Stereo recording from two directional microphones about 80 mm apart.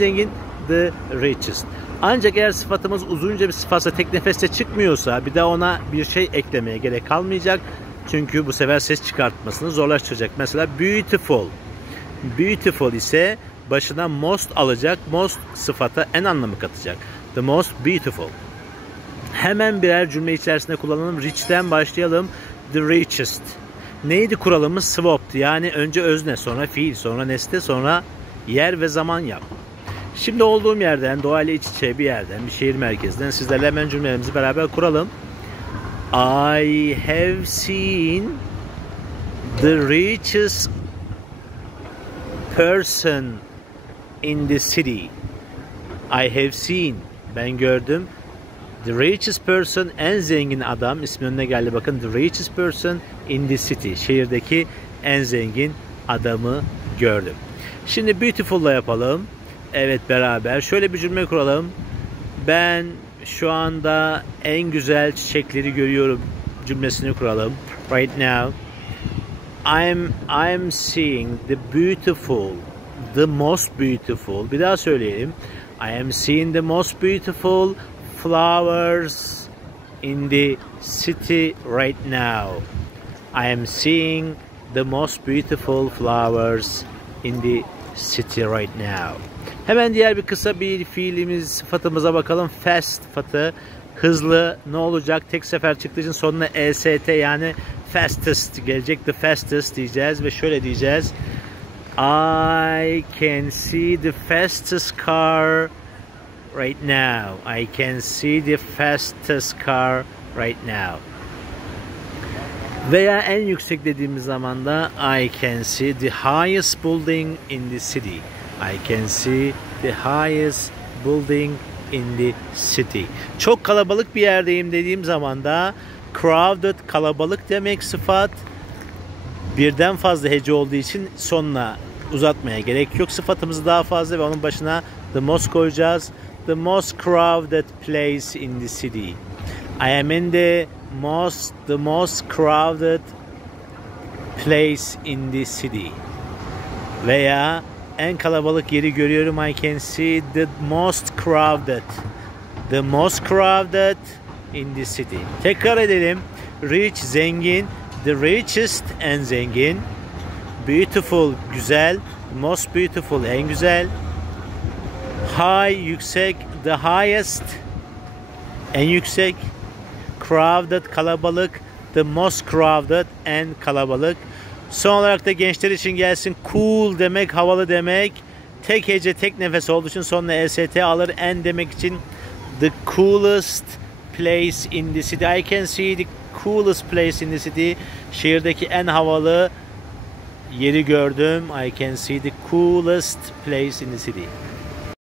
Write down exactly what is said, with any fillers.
Zengin, the richest. Ancak eğer sıfatımız uzunca bir sıfatsa, tek nefeste çıkmıyorsa bir daha ona bir şey eklemeye gerek kalmayacak. Çünkü bu sefer ses çıkartmasını zorlaştıracak. Mesela beautiful. Beautiful ise başına most alacak. Most sıfata en anlamı katacak. The most beautiful. Hemen birer cümle içerisinde kullanalım. Rich'ten başlayalım. The richest. Neydi kuralımız? Swapped. Yani önce özne, sonra fiil, sonra nesne, sonra yer ve zaman yap. Şimdi olduğum yerden, doğayla iç içe bir yerden, bir şehir merkezinden sizlerle hemen cümlelerimizi beraber kuralım. I have seen the richest person in the city. I have seen. Ben gördüm. The richest person, en zengin adam. İsmi önüne geldi bakın. The richest person in the city. Şehirdeki en zengin adamı gördüm. Şimdi beautiful'la yapalım. Evet, beraber. Şöyle bir cümle kuralım. Ben şu anda en güzel çiçekleri görüyorum cümlesini kuralım. Right now, I'm I'm seeing the beautiful, the most beautiful. Bir daha söyleyelim. I am seeing the most beautiful flowers in the city right now. I am seeing the most beautiful flowers in the city right now. Hemen diğer bir kısa bir fiilimiz, sıfatımıza bakalım. Fast sıfatı, hızlı. Ne olacak? Tek sefer çıktığı için sonuna est, yani fastest gelecek. The fastest diyeceğiz ve şöyle diyeceğiz. I can see the fastest car right now. I can see the fastest car right now. Veya en yüksek dediğimiz zaman da I can see the highest building in the city. I can see the highest building in the city. Çok kalabalık bir yerdeyim dediğim zaman da crowded, kalabalık demek sıfat. Birden fazla hece olduğu için sonuna uzatmaya gerek yok. Sıfatımız daha fazla ve onun başına the most koyacağız. The most crowded place in the city. I am in the most the most crowded place in the city. Veya en kalabalık yeri görüyorum. I can see the most crowded. The most crowded in the city. Tekrar edelim. Rich, zengin. The richest, en zengin. Beautiful, güzel. Most beautiful, en güzel. High, yüksek. The highest, en yüksek. Crowded, kalabalık. The most crowded, en kalabalık. Son olarak da gençler için gelsin. Cool demek, havalı demek. Tek hece, tek nefes olduğu için sonuna est alır. En demek için the coolest place in the city. I can see the coolest place in the city. Şehirdeki en havalı yeri gördüm. I can see the coolest place in the city.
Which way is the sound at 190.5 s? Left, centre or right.
Centre.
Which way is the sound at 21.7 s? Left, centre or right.
Left.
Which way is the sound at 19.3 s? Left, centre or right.
Left.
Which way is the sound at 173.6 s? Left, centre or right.
Centre.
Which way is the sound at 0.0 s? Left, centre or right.
Left.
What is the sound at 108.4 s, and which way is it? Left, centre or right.
Speech, centre.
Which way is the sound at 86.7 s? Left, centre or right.
Left.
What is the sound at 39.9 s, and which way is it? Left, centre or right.
Speech, left.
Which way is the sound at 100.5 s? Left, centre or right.
Centre.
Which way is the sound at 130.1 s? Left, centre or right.
Centre.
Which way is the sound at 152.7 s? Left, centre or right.
Centre.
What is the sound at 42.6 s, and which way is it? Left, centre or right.
Speech, left.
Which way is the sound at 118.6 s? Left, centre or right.
Centre.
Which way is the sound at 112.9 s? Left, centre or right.
Left.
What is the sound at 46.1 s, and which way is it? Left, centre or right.
Speech, centre.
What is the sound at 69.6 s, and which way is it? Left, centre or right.
Speech, centre.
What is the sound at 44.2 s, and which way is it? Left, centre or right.
Speech, left.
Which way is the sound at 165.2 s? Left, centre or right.
Centre.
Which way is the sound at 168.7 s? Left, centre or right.
Centre.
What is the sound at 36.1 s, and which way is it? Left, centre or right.
Speech, centre.